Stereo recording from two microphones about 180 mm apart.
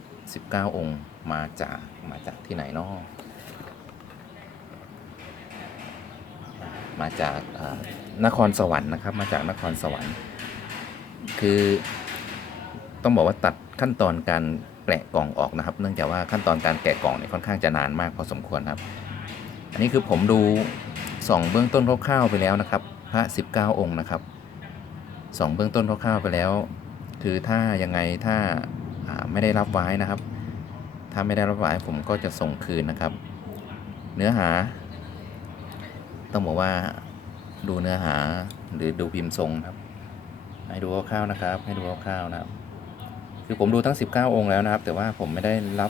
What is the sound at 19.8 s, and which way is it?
Speech, 15° left (ahead or behind).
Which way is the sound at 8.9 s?
10° left (ahead or behind).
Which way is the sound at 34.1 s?
15° left (ahead or behind).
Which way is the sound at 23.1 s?
20° left (ahead or behind).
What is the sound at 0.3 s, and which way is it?
Speech, 15° left (ahead or behind).